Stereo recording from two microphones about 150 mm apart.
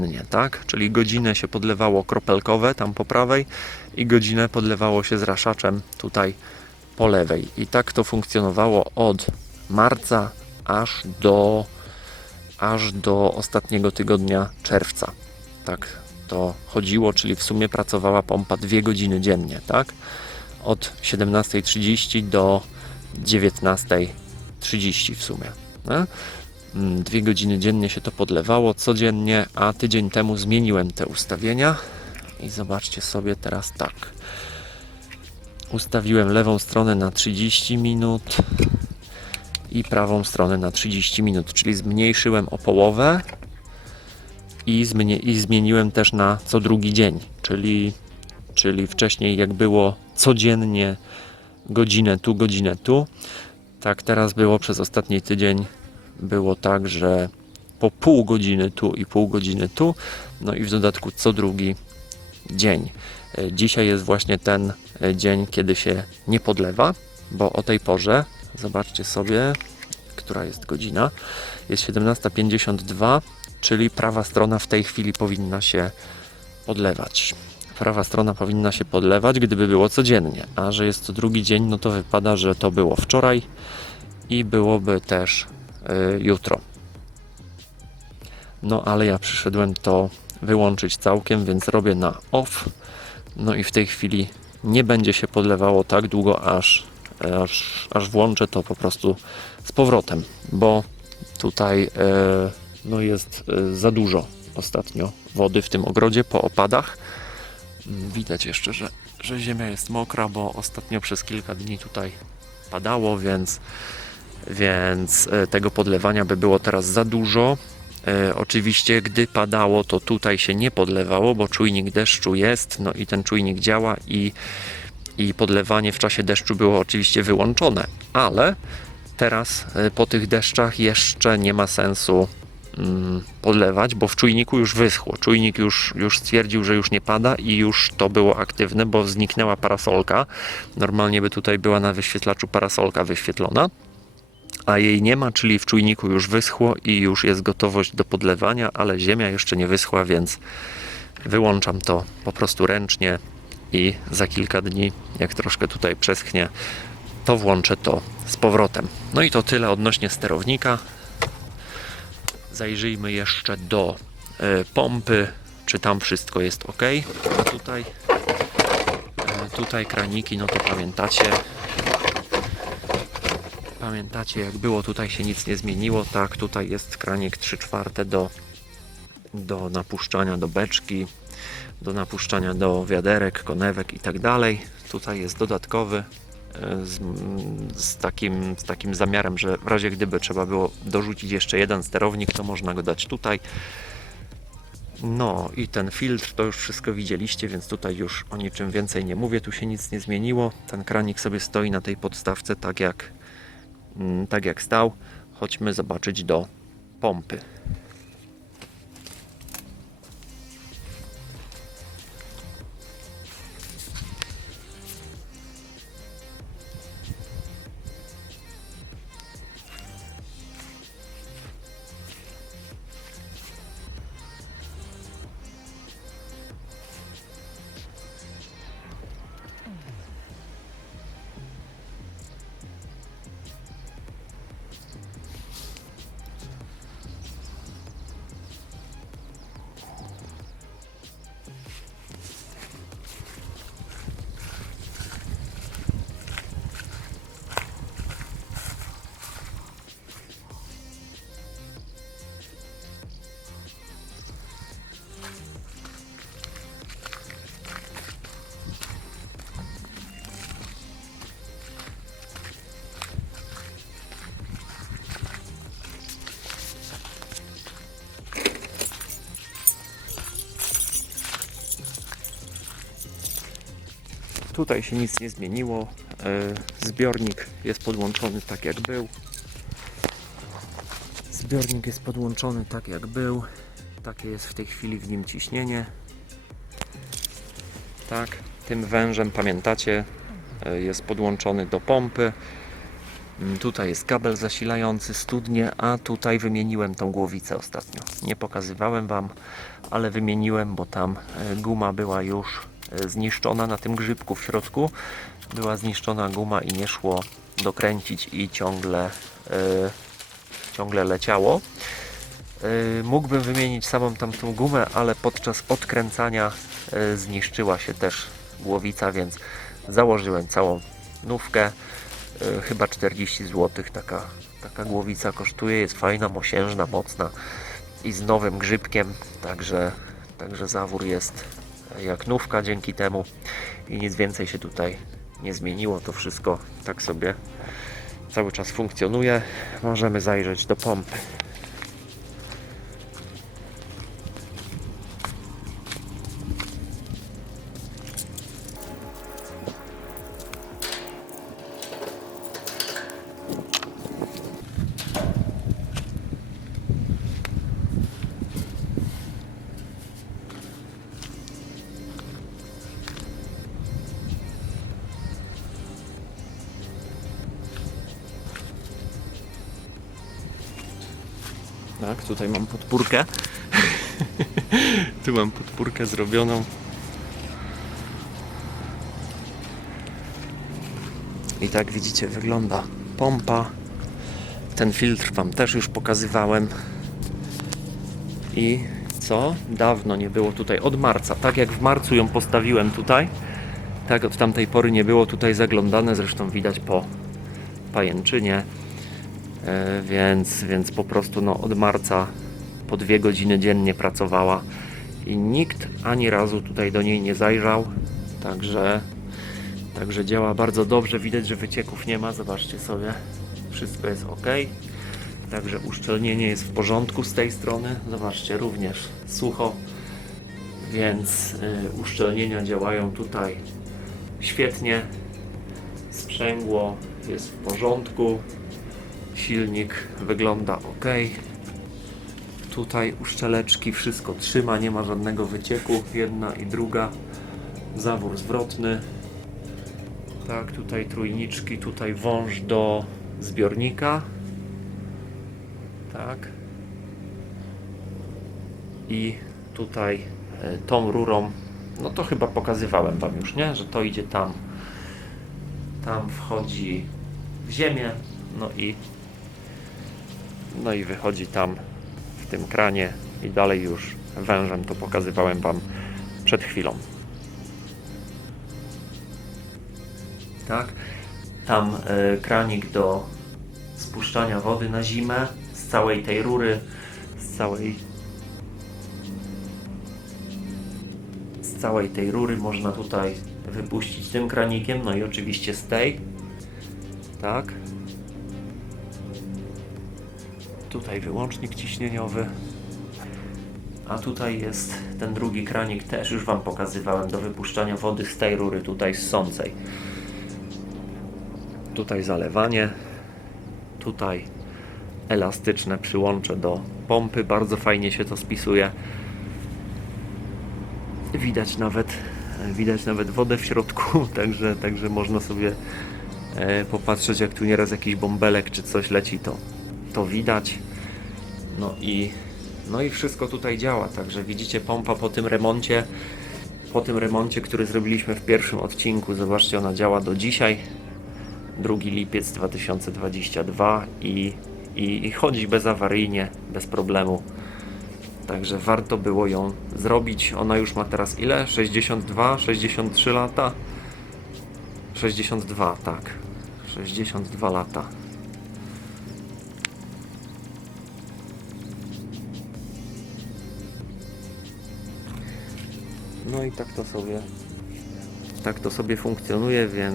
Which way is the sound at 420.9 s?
30° left (ahead or behind).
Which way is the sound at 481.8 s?
15° left (ahead or behind).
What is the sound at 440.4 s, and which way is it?
Speech, 10° left (ahead or behind).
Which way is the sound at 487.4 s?
20° left (ahead or behind).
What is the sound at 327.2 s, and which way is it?
Music, 5° left (ahead or behind).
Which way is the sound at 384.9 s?
10° left (ahead or behind).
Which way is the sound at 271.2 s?
5° right (ahead or behind).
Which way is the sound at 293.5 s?
Centre (ahead or behind).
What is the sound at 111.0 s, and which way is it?
Speech, 5° left (ahead or behind).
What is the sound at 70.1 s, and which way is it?
Speech, 35° left (ahead or behind).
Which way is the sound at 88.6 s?
35° left (ahead or behind).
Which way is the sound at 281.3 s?
20° left (ahead or behind).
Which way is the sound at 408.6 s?
30° left (ahead or behind).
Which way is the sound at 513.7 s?
10° left (ahead or behind).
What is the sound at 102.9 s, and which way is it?
Speech, 60° left (ahead or behind).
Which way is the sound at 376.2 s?
5° left (ahead or behind).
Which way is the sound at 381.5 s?
15° left (ahead or behind).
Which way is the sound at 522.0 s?
30° left (ahead or behind).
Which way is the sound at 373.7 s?
5° left (ahead or behind).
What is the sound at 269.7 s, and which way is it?
Music, 80° right.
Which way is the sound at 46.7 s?
40° left (ahead or behind).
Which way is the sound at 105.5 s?
50° left (ahead or behind).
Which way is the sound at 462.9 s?
90° left.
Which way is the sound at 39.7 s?
35° left (ahead or behind).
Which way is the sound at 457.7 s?
10° left (ahead or behind).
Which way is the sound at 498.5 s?
10° left (ahead or behind).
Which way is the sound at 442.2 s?
5° right (ahead or behind).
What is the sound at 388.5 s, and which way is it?
Speech, 30° left (ahead or behind).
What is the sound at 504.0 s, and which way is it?
Speech, 10° left (ahead or behind).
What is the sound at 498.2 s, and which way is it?
Speech, 15° right (ahead or behind).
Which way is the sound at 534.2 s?
90° left.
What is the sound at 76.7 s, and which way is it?
Speech, 35° left (ahead or behind).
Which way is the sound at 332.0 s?
5° left (ahead or behind).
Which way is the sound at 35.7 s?
40° left (ahead or behind).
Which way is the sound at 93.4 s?
35° left (ahead or behind).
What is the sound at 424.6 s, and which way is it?
Speech, 20° left (ahead or behind).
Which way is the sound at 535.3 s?
10° left (ahead or behind).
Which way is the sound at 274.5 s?
15° left (ahead or behind).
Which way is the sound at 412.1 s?
5° left (ahead or behind).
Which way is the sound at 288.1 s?
Centre (ahead or behind).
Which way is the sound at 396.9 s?
20° left (ahead or behind).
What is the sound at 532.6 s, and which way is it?
Speech, 10° left (ahead or behind).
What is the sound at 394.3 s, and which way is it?
Speech, 20° left (ahead or behind).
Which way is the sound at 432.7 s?
20° left (ahead or behind).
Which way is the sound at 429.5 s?
20° left (ahead or behind).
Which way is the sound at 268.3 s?
90° right.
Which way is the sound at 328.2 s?
Centre (ahead or behind).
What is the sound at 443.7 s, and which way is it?
Speech, 15° left (ahead or behind).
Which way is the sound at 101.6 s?
30° left (ahead or behind).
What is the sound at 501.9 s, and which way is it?
Speech, 15° left (ahead or behind).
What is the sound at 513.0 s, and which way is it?
Speech, 5° left (ahead or behind).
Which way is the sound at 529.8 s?
5° left (ahead or behind).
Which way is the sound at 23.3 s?
30° left (ahead or behind).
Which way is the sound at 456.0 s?
10° left (ahead or behind).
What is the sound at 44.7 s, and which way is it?
Speech, 35° left (ahead or behind).